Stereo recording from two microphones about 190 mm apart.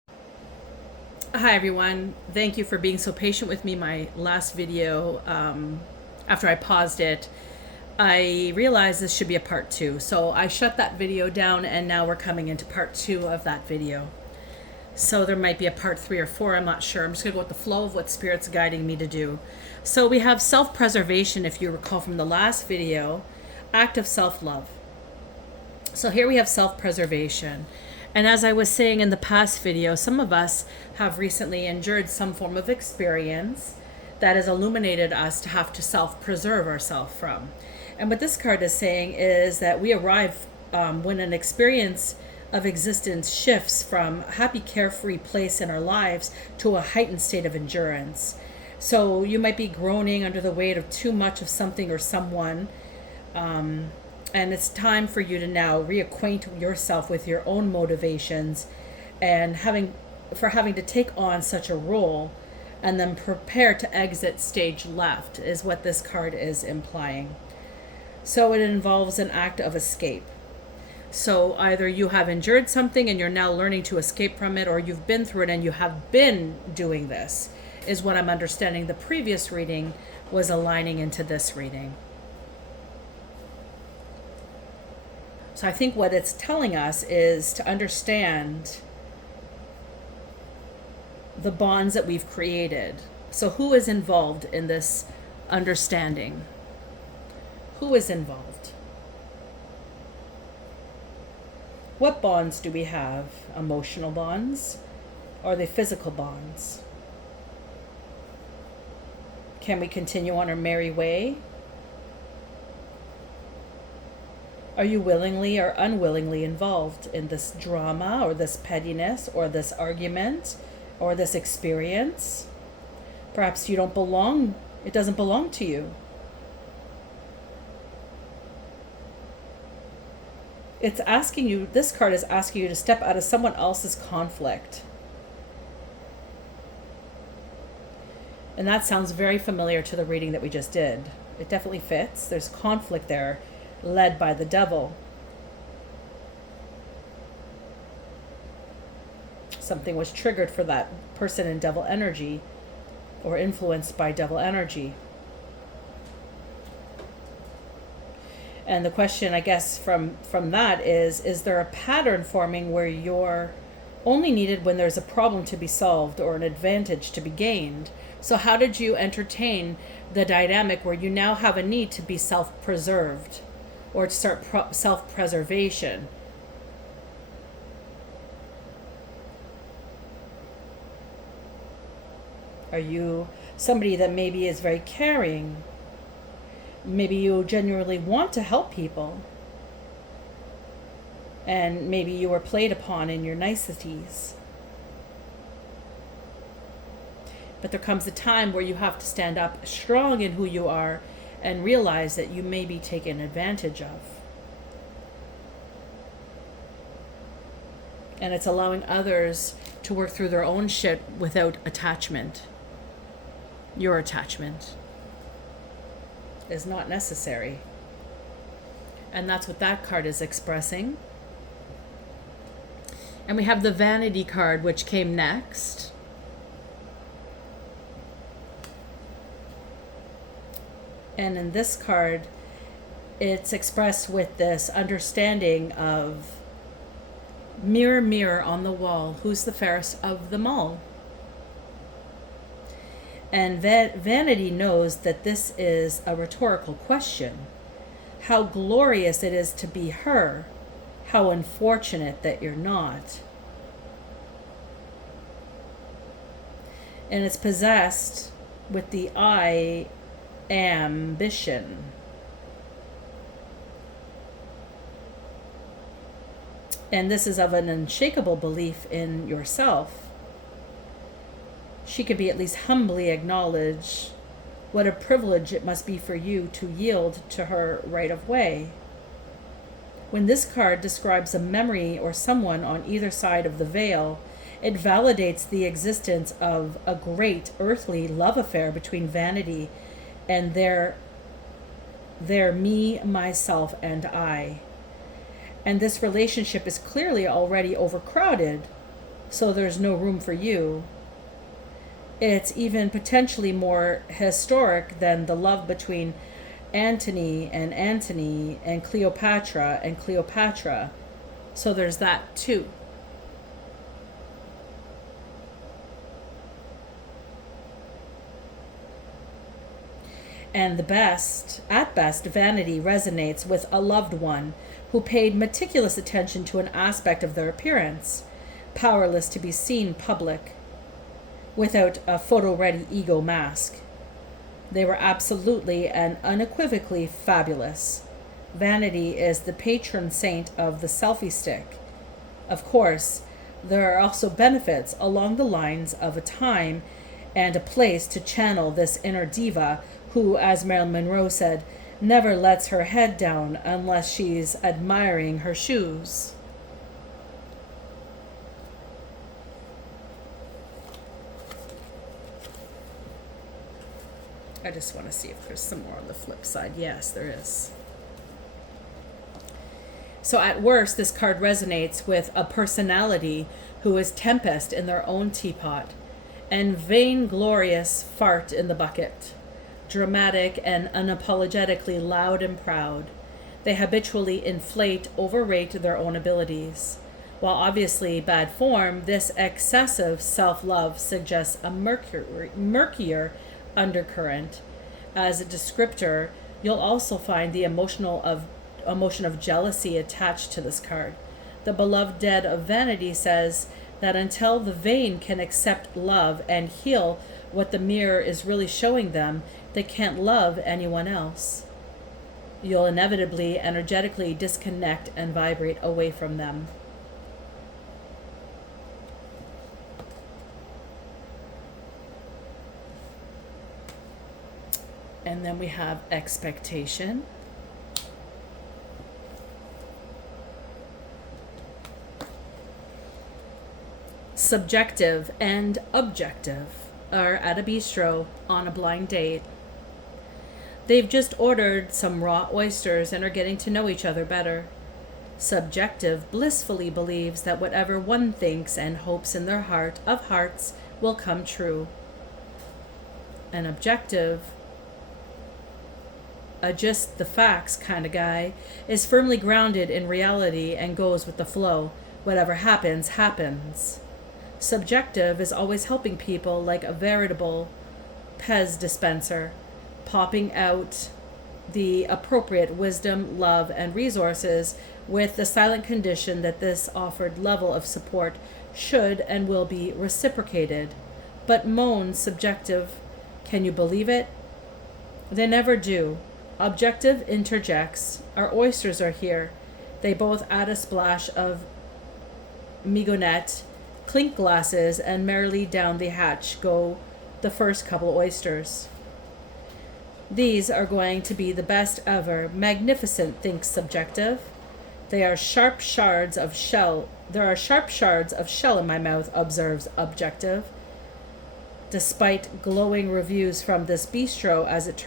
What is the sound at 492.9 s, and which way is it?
Speech, 45° left (ahead or behind).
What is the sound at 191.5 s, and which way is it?
A woman's voice, 40° left (ahead or behind).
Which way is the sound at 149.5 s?
40° left (ahead or behind).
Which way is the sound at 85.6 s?
45° left (ahead or behind).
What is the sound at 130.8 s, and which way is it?
A woman's voice, 40° left (ahead or behind).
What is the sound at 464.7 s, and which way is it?
A woman's voice, 45° left (ahead or behind).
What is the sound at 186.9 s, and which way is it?
Speech, 40° left (ahead or behind).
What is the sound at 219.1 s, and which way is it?
A woman's voice, 45° left (ahead or behind).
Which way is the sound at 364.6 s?
50° left (ahead or behind).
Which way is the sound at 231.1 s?
45° left (ahead or behind).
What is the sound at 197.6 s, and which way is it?
A woman's voice, 45° left (ahead or behind).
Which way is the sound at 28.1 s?
70° left (ahead or behind).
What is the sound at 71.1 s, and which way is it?
A woman's voice, 55° left (ahead or behind).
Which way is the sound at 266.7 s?
45° left (ahead or behind).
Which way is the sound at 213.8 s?
75° left (ahead or behind).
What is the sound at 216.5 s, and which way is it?
A woman's voice, 50° left (ahead or behind).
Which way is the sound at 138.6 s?
45° left (ahead or behind).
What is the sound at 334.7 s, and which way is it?
A woman's voice, 45° left (ahead or behind).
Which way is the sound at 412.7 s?
45° left (ahead or behind).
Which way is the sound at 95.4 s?
70° left (ahead or behind).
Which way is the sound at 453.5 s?
50° left (ahead or behind).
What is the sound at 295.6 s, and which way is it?
A woman's voice, 45° left (ahead or behind).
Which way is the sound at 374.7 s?
45° left (ahead or behind).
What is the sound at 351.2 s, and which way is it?
A woman's voice, 45° left (ahead or behind).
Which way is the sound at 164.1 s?
40° left (ahead or behind).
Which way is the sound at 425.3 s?
45° left (ahead or behind).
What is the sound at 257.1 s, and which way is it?
A woman's voice, 45° left (ahead or behind).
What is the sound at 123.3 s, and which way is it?
A woman's voice, 40° left (ahead or behind).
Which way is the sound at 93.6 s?
50° left (ahead or behind).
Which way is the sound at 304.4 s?
45° left (ahead or behind).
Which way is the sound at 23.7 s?
50° left (ahead or behind).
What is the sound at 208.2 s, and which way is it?
A woman's voice, 40° left (ahead or behind).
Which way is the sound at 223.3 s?
70° left (ahead or behind).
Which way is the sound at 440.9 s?
50° left (ahead or behind).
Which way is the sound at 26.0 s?
50° left (ahead or behind).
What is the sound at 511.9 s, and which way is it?
Speech, 45° left (ahead or behind).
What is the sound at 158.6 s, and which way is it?
A woman's voice, 40° left (ahead or behind).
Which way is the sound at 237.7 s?
45° left (ahead or behind).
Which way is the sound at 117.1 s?
45° left (ahead or behind).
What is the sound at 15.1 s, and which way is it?
Speech, 65° left (ahead or behind).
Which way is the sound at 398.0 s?
45° left (ahead or behind).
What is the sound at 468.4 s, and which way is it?
Speech, 50° left (ahead or behind).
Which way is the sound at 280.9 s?
45° left (ahead or behind).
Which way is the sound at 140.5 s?
40° left (ahead or behind).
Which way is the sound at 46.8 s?
50° left (ahead or behind).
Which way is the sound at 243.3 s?
45° left (ahead or behind).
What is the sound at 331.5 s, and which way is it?
A woman's voice, 45° left (ahead or behind).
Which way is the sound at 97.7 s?
45° left (ahead or behind).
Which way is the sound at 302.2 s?
45° left (ahead or behind).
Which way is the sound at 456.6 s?
50° left (ahead or behind).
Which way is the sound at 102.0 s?
40° left (ahead or behind).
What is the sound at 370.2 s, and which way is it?
A woman's voice, 45° left (ahead or behind).